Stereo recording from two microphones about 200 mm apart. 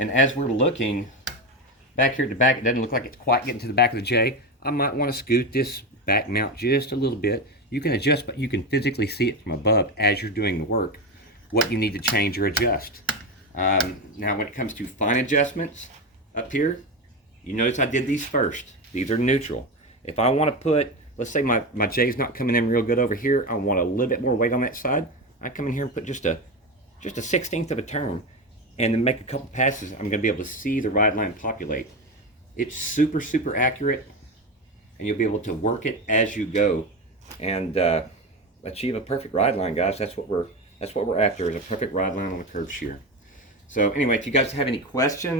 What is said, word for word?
And as we're looking back here at the back, it doesn't look like it's quite getting to the back of the J. I might want to scoot this back mount just a little bit. You can adjust, but you can physically see it from above as you're doing the work, what you need to change or adjust. Um, now when it comes to fine adjustments up here, you notice I did these first. These are neutral. If I want to put, let's say my, my J's not coming in real good over here, I want a little bit more weight on that side, I come in here and put just a just a sixteenth of a turn and then make a couple passes. I'm going to be able to see the ride line populate. It's super, super accurate, and you'll be able to work it as you go and uh, achieve a perfect ride line, guys. That's what we're that's what we're after, is a perfect ride line on a curved shear. So anyway, if you guys have any questions,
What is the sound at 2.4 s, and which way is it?
Speech, 40° left (ahead or behind).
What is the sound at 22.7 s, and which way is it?
Speech, 45° left (ahead or behind).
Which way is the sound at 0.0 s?
40° left (ahead or behind).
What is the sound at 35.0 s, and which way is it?
Speech, 40° left (ahead or behind).